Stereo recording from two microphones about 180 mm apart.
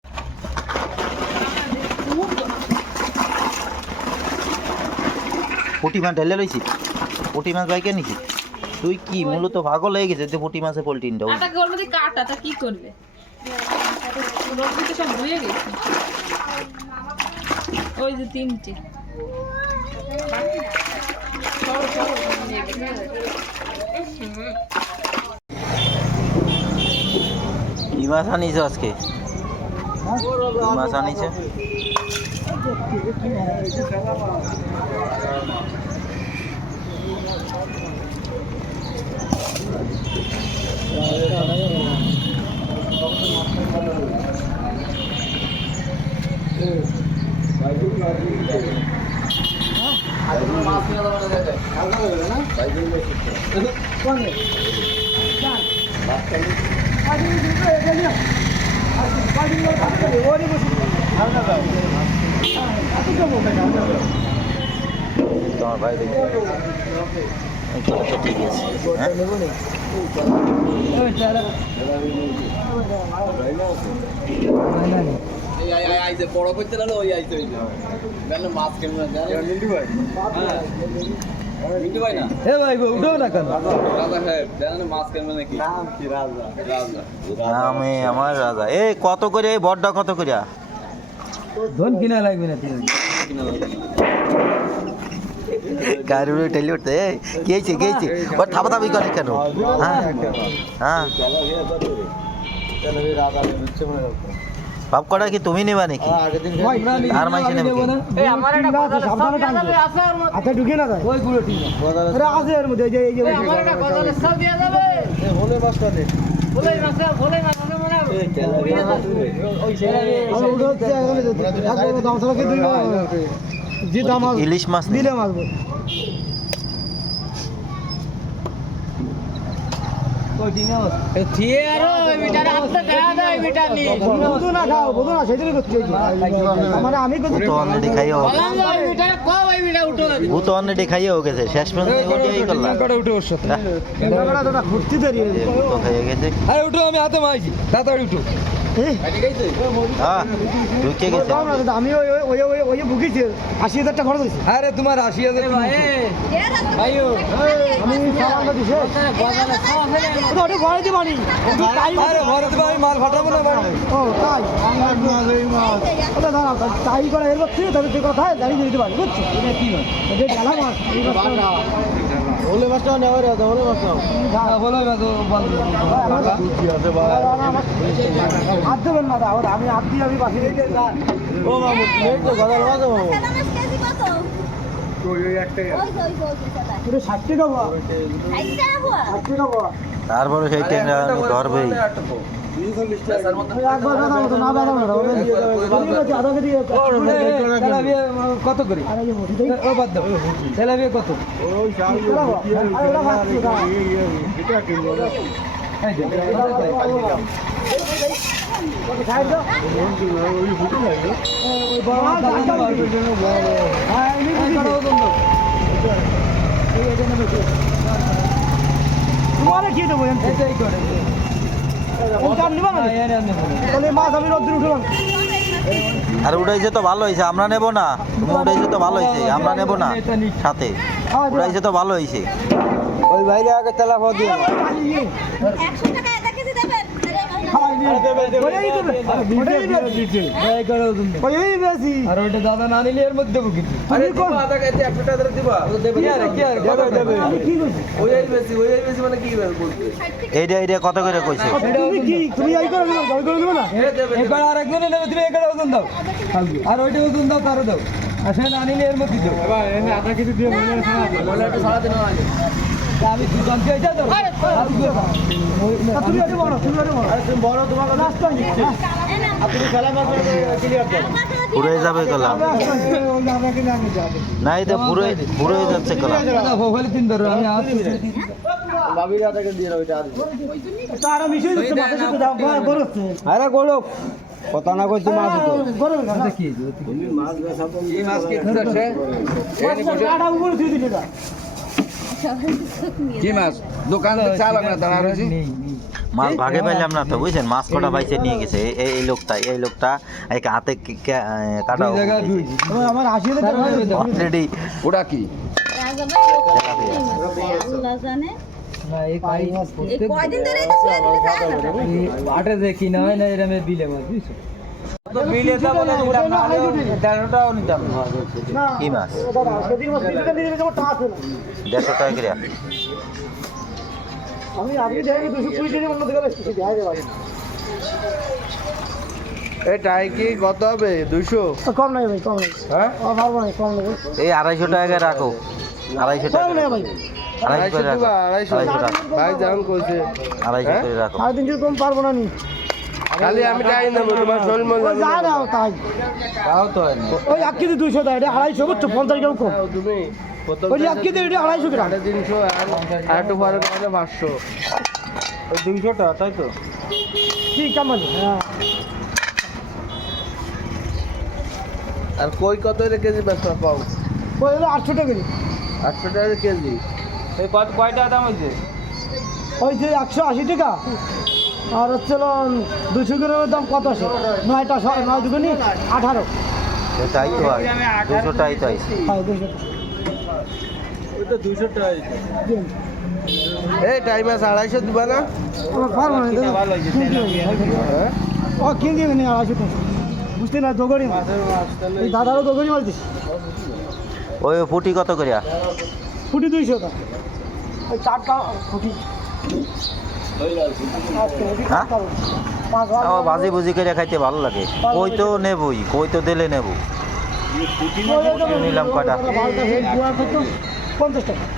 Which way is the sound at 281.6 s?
75° left (ahead or behind).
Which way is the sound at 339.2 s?
65° left (ahead or behind).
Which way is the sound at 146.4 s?
45° left (ahead or behind).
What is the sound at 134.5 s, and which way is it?
A man's voice, 20° left (ahead or behind).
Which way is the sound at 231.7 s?
Centre (ahead or behind).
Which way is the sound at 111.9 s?
60° left (ahead or behind).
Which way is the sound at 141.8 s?
50° left (ahead or behind).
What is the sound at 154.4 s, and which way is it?
A man's voice, 60° left (ahead or behind).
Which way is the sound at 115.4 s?
60° left (ahead or behind).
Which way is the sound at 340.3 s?
10° right (ahead or behind).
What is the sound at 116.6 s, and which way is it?
Speech, 45° left (ahead or behind).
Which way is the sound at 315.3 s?
35° right (ahead or behind).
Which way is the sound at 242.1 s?
50° left (ahead or behind).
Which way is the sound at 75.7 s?
30° left (ahead or behind).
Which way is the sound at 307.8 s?
30° left (ahead or behind).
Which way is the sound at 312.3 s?
50° left (ahead or behind).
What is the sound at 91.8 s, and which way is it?
A man's voice, 50° left (ahead or behind).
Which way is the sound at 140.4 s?
5° left (ahead or behind).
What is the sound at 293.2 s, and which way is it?
A man's voice, 55° left (ahead or behind).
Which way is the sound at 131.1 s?
60° left (ahead or behind).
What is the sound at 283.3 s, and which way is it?
A man's voice, 35° right (ahead or behind).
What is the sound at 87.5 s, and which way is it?
Speech, 5° right (ahead or behind).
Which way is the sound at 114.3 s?
45° left (ahead or behind).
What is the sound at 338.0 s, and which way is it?
Speech, 55° left (ahead or behind).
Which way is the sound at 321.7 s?
20° right (ahead or behind).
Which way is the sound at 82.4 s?
50° left (ahead or behind).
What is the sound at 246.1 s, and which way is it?
Speech, 55° left (ahead or behind).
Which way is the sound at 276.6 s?
35° left (ahead or behind).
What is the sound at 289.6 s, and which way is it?
A man's voice, 50° left (ahead or behind).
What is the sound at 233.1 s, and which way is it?
Speech, 35° right (ahead or behind).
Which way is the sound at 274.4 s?
5° right (ahead or behind).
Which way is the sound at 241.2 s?
15° right (ahead or behind).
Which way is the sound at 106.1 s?
65° left (ahead or behind).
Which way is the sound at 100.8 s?
Centre (ahead or behind).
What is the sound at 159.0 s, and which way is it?
Speech, 45° left (ahead or behind).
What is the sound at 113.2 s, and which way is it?
A man's voice, 50° left (ahead or behind).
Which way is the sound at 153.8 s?
15° left (ahead or behind).